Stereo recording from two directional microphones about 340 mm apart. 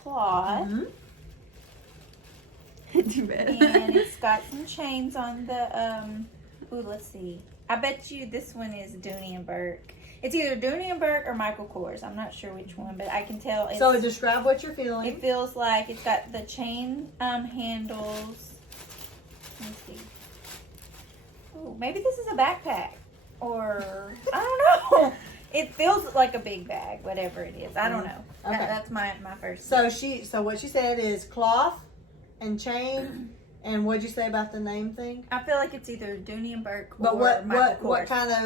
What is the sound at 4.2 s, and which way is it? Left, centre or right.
A woman's voice, centre.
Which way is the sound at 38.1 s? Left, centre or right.
Centre.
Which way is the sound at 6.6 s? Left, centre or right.
Right.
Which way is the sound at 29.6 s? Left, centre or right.
Centre.